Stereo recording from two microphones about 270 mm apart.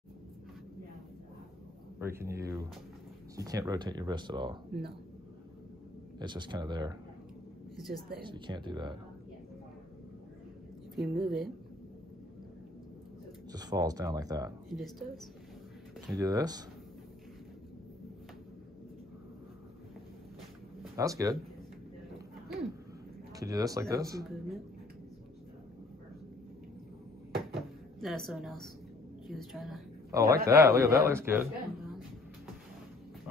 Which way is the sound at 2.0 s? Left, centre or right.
Centre.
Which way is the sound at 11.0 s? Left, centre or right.
Centre.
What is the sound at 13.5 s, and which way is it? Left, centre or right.
Speech, centre.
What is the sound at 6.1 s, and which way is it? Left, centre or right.
Speech, centre.